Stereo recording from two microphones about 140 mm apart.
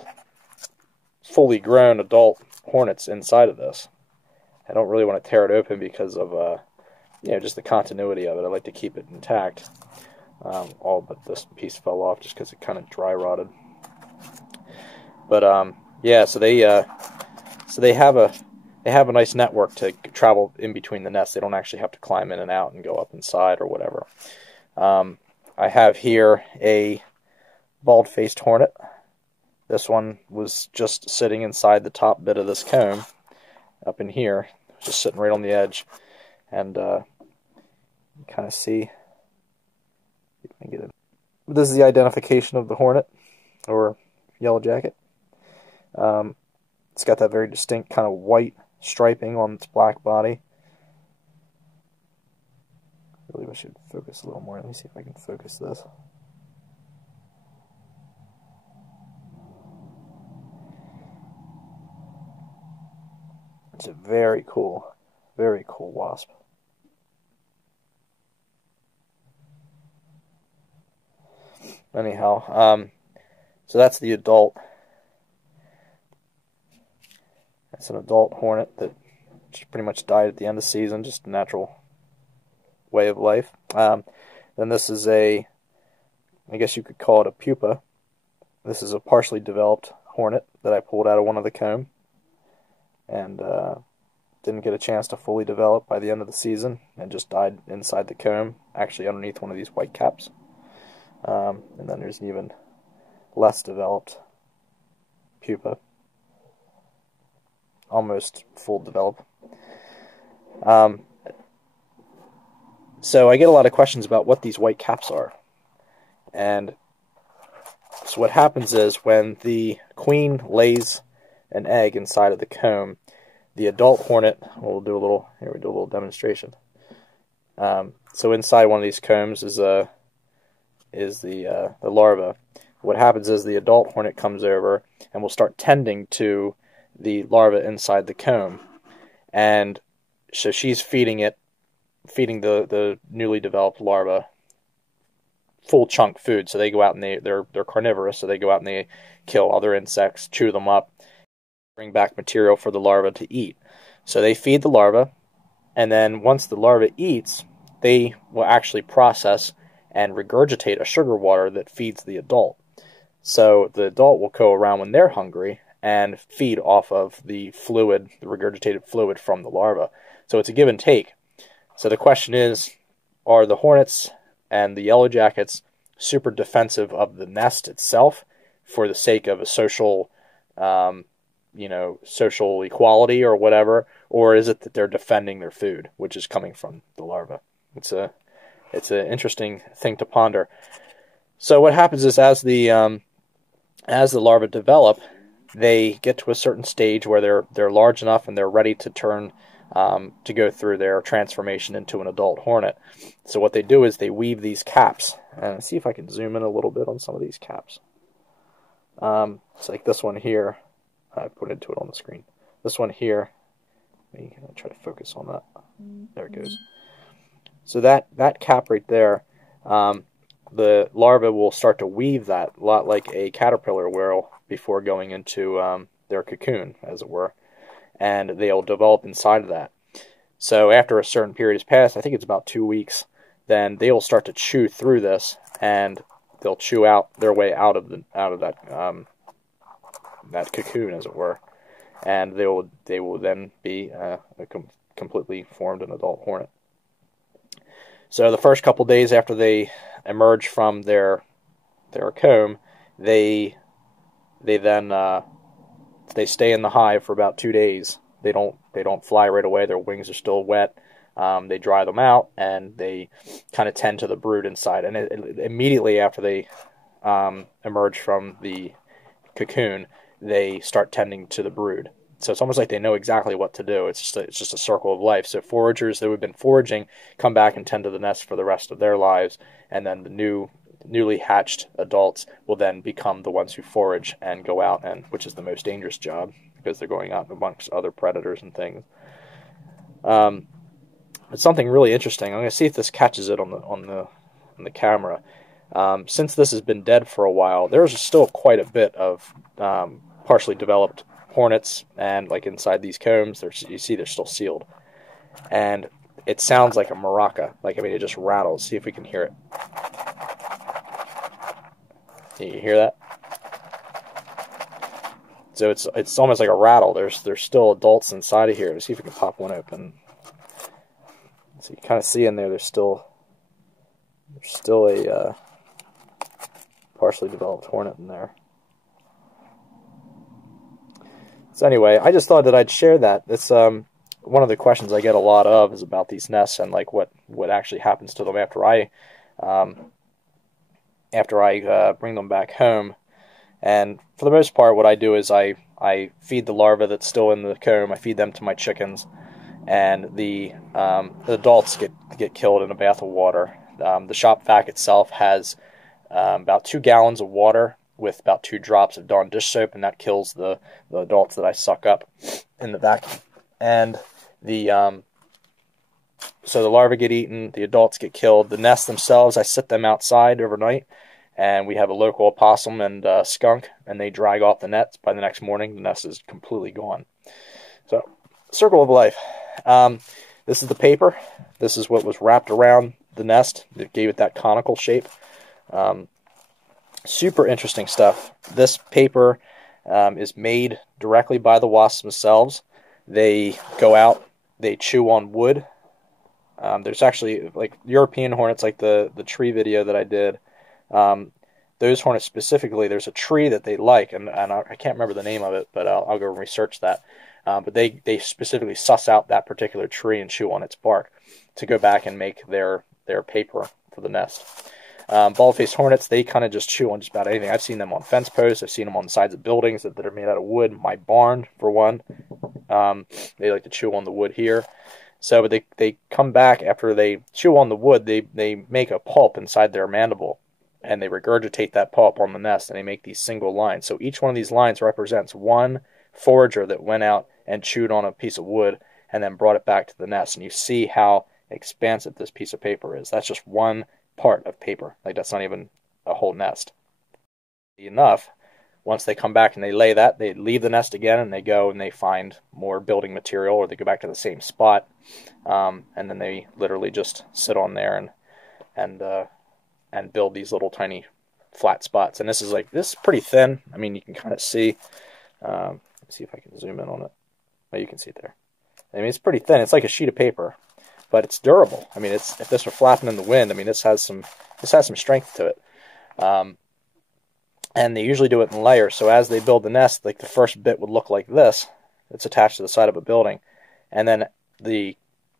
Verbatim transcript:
fully grown adult hornets inside of this. I don't really want to tear it open because of uh, you know, just the continuity of it. I like to keep it intact. Um, all but this piece fell off just because it kind of dry rotted. But um, yeah, so they uh, so they have a they have a nice network to travel in between the nests. They don't actually have to climb in and out and go up inside or whatever. Um, I have here a bald-faced hornet. This one was just sitting inside the top bit of this comb up in here, just sitting right on the edge. And uh, you kind of see, get it. This is the identification of the hornet, or yellow jacket. Um, it's got that very distinct kind of white striping on its black body. I believe I should focus a little more. Let me see if I can focus this. It's a very cool, very cool wasp. Anyhow, um, so that's the adult. That's an adult hornet that just pretty much died at the end of the season, just a natural way of life. Um, then this is a, I guess you could call it a pupa. This is a partially developed hornet that I pulled out of one of the comb, and uh, didn't get a chance to fully develop by the end of the season, and just died inside the comb, actually underneath one of these white caps. Um, and then there's an even less developed pupa, almost full develop. Um, so I get a lot of questions about what these white caps are. And so what happens is when the queen lays an egg inside of the comb, the adult hornet, we'll do a little, here we do a little demonstration. Um, so inside one of these combs is a is the uh, the larva. What happens is the adult hornet comes over and will start tending to the larva inside the comb, and so she's feeding it, feeding the the newly developed larva full chunk food. So they go out and they they're they're carnivorous, so they go out and they kill other insects, chew them up, bring back material for the larva to eat. So they feed the larva, and then once the larva eats, they will actually process and regurgitate a sugar water that feeds the adult. So the adult will go around when they're hungry and feed off of the fluid, the regurgitated fluid from the larva. So it's a give and take. So the question is, are the hornets and the yellow jackets super defensive of the nest itself for the sake of a social, um, you know, social equality or whatever, or is it that they're defending their food, which is coming from the larva? It's a It's an interesting thing to ponder. So what happens is, as the um, as the larvae develop, they get to a certain stage where they're they're large enough and they're ready to turn um, to go through their transformation into an adult hornet. So what they do is they weave these caps. And see if I can zoom in a little bit on some of these caps. Um, it's like this one here. I put into it on the screen. This one here. Let me try to focus on that. There it goes. So that, that cap right there, um, the larva will start to weave that a lot like a caterpillar will before going into um, their cocoon, as it were. And they'll develop inside of that. So after a certain period has passed, I think it's about two weeks, then they will start to chew through this, and they'll chew out their way out of the out of that um, that cocoon, as it were. And they will they will then be uh, a com completely formed an adult hornet. So the first couple days after they emerge from their their comb, they they then uh, they stay in the hive for about two days. They don't they don't fly right away. Their wings are still wet. Um, they dry them out, and they kind of tend to the brood inside. And it, it, immediately after they um, emerge from the cocoon, they start tending to the brood. So it's almost like they know exactly what to do. It's just a, it's just a circle of life. So foragers that have been foraging come back and tend to the nest for the rest of their lives, and then the new newly hatched adults will then become the ones who forage and go out, and which is the most dangerous job because they're going out amongst other predators and things. Um, it's something really interesting. I'm going to see if this catches it on the on the on the camera. Um, since this has been dead for a while, there's still quite a bit of um, partially developed hornets, and like inside these combs, there's, you see they're still sealed, and it sounds like a maraca. Like I mean, it just rattles. See if we can hear it. Can you hear that? So it's it's almost like a rattle. There's there's still adults inside of here. Let's see if we can pop one open. So you kind of see in there. There's still there's still a uh, partially developed hornet in there. So anyway, I just thought that I'd share that. It's um, one of the questions I get a lot of is about these nests and like what, what actually happens to them after I um, after I uh, bring them back home. And for the most part, what I do is I I feed the larvae that's still in the comb. I feed them to my chickens, and the, um, the adults get get killed in a bath of water. Um, the shop vac itself has um, about two gallons of water with about two drops of Dawn dish soap, and that kills the, the adults that I suck up in the vacuum. And the um, so the larvae get eaten, the adults get killed. The nests themselves, I sit them outside overnight, and we have a local opossum and uh, skunk, and they drag off the nets. By the next morning, the nest is completely gone. So, circle of life. Um, this is the paper. This is what was wrapped around the nest that gave it that conical shape. Um, Super interesting stuff. This paper um, is made directly by the wasps themselves. They go out, they chew on wood. Um, there's actually, like, European hornets, like the, the tree video that I did. Um, those hornets specifically, there's a tree that they like, and, and I, I can't remember the name of it, but I'll, I'll go and research that. Um, but they, they specifically suss out that particular tree and chew on its bark to go back and make their, their paper for the nest. Um, bald-faced hornets, they kind of just chew on just about anything. I've seen them on fence posts. I've seen them on the sides of buildings that, that are made out of wood. My barn, for one, um, they like to chew on the wood here. So but they, they come back after they chew on the wood. They, they make a pulp inside their mandible, and they regurgitate that pulp on the nest, and they make these single lines. So each one of these lines represents one forager that went out and chewed on a piece of wood and then brought it back to the nest. And you see how expansive this piece of paper is. That's just one part of paper. Like, that's not even a whole nest. Enough, once they come back and they lay that, they leave the nest again, and they go and they find more building material, or they go back to the same spot, um, and then they literally just sit on there and and uh, and build these little tiny flat spots. And this is like, this is pretty thin. I mean, you can kind of see. Um, let me see if I can zoom in on it. Oh, you can see it there. I mean, it's pretty thin. It's like a sheet of paper, but it's durable. I mean, it's if this were flapping in the wind, I mean, this has some this has some strength to it. Um, and they usually do it in layers. So as they build the nest, like the first bit would look like this. It's attached to the side of a building, and then the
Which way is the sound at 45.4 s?
20° left (ahead or behind).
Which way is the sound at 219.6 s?
10° left (ahead or behind).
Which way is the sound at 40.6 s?
15° left (ahead or behind).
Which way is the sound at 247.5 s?
10° left (ahead or behind).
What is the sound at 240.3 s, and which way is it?
Speech, 10° left (ahead or behind).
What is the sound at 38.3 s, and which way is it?
Speech, 15° left (ahead or behind).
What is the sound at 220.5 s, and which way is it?
Speech, 10° left (ahead or behind).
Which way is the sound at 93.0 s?
15° left (ahead or behind).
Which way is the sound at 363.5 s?
25° left (ahead or behind).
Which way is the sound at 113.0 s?
5° left (ahead or behind).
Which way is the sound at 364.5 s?
5° left (ahead or behind).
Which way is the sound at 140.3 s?
5° left (ahead or behind).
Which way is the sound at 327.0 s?
20° left (ahead or behind).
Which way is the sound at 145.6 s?
Centre (ahead or behind).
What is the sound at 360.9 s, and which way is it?
Speech, 15° right (ahead or behind).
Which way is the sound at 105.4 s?
15° left (ahead or behind).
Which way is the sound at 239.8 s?
25° left (ahead or behind).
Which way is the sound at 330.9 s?
20° left (ahead or behind).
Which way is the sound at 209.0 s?
10° left (ahead or behind).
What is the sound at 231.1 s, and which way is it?
Speech, 10° left (ahead or behind).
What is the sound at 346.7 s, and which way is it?
Speech, 5° left (ahead or behind).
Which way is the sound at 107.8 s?
15° left (ahead or behind).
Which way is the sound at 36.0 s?
Centre (ahead or behind).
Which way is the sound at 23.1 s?
5° left (ahead or behind).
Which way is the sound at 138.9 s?
10° left (ahead or behind).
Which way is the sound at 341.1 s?
Centre (ahead or behind).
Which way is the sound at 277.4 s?
10° left (ahead or behind).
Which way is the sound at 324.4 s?
20° left (ahead or behind).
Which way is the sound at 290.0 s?
5° left (ahead or behind).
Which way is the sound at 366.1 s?
15° left (ahead or behind).